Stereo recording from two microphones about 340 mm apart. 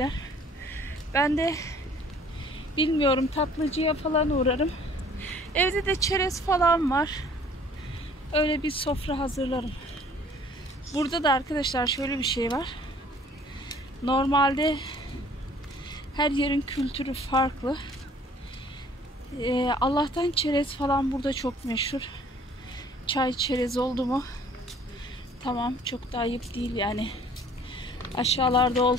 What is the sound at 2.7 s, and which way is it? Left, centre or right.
Speech, centre.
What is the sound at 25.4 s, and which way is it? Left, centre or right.
Speech, centre.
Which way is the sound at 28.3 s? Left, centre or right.
Centre.